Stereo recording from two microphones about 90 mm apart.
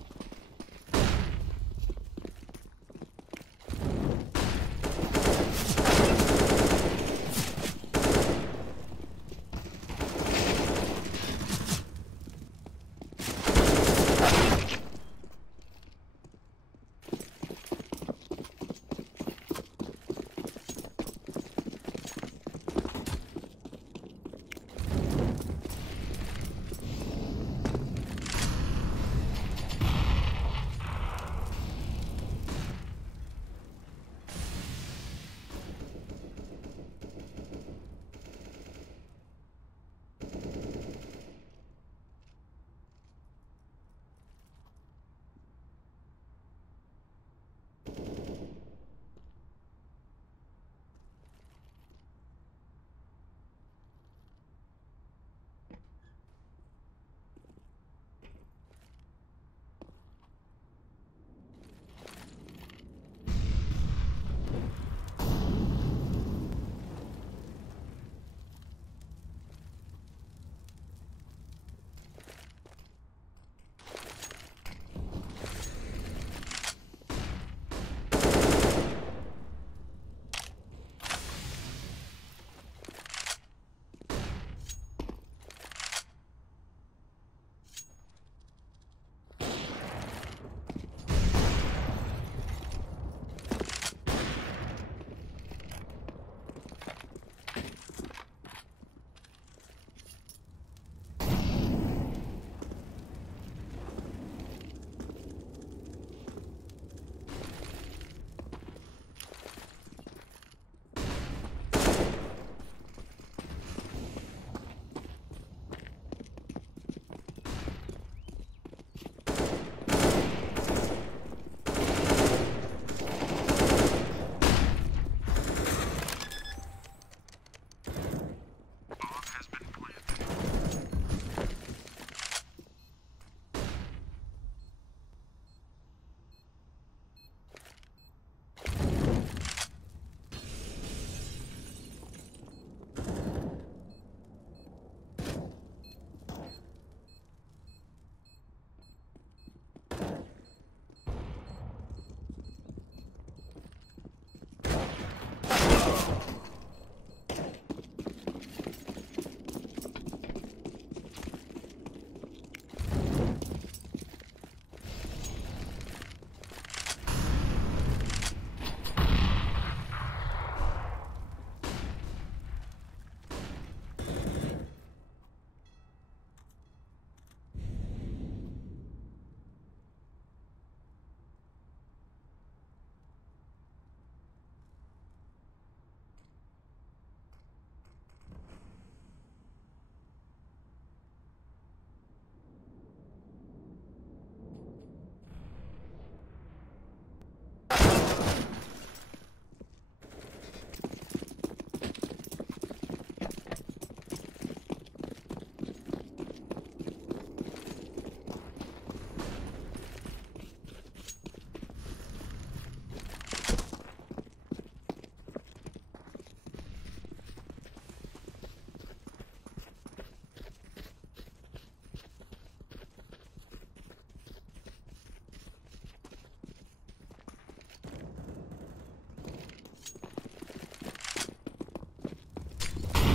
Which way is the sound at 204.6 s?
Centre (ahead or behind).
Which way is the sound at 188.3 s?
35° right (ahead or behind).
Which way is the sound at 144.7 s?
Centre (ahead or behind).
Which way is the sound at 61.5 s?
Centre (ahead or behind).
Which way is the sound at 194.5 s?
15° right (ahead or behind).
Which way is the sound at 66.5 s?
Centre (ahead or behind).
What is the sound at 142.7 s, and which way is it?
Machine gun, 10° right (ahead or behind).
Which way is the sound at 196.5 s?
5° right (ahead or behind).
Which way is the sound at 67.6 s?
Centre (ahead or behind).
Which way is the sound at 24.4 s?
Centre (ahead or behind).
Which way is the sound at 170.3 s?
45° left (ahead or behind).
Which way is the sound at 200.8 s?
20° right (ahead or behind).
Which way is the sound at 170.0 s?
35° left (ahead or behind).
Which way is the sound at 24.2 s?
20° right (ahead or behind).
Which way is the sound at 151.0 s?
5° right (ahead or behind).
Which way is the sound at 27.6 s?
Centre (ahead or behind).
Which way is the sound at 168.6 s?
15° left (ahead or behind).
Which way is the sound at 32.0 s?
Centre (ahead or behind).